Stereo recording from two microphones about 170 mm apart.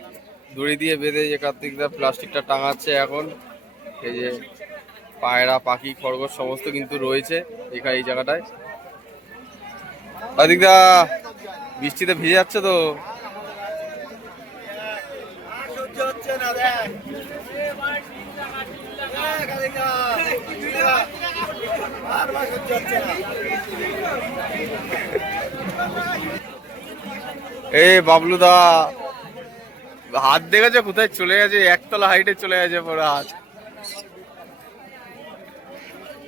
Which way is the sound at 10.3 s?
15° left (ahead or behind).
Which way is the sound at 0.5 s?
15° left (ahead or behind).